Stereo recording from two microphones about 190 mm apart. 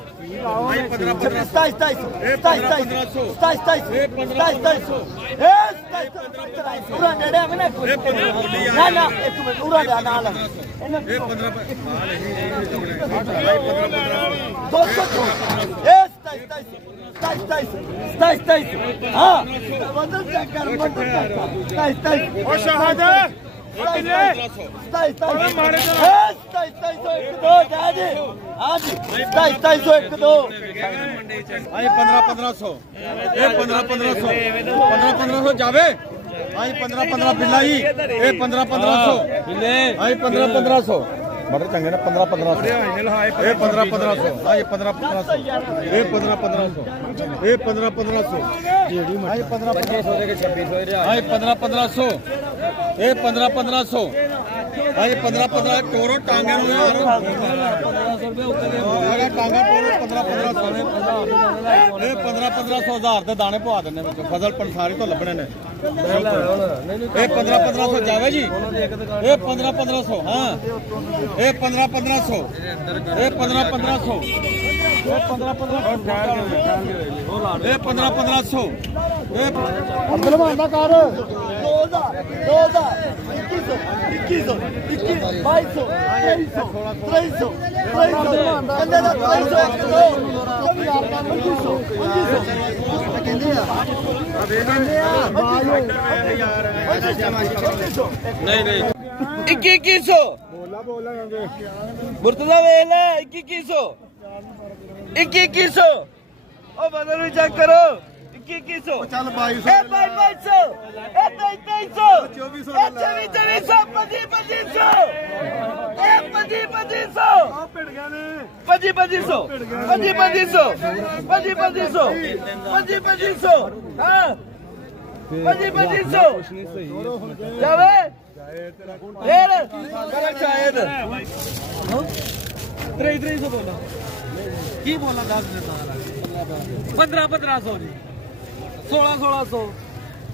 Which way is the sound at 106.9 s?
45° right (ahead or behind).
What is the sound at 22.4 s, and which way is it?
Speech, 25° right (ahead or behind).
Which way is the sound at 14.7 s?
20° right (ahead or behind).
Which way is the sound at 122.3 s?
80° right.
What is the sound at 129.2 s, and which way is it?
Speech, 55° right (ahead or behind).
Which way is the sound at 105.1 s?
55° right (ahead or behind).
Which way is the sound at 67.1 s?
45° right (ahead or behind).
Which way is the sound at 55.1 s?
50° right (ahead or behind).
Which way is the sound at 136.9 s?
90° right.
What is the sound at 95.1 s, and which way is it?
Speech, 10° left (ahead or behind).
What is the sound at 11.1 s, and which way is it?
Speech, 85° right.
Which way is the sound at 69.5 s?
35° right (ahead or behind).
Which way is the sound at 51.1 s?
30° right (ahead or behind).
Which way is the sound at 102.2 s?
55° right (ahead or behind).